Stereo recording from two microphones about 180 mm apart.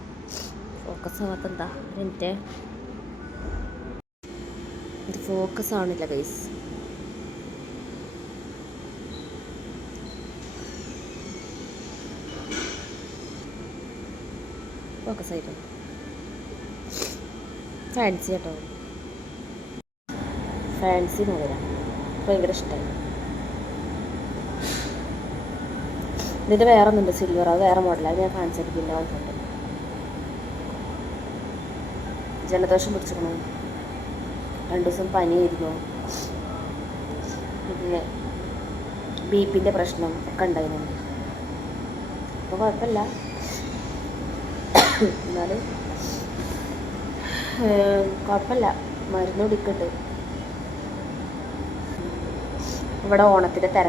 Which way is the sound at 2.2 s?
10° left (ahead or behind).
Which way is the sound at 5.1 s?
15° right (ahead or behind).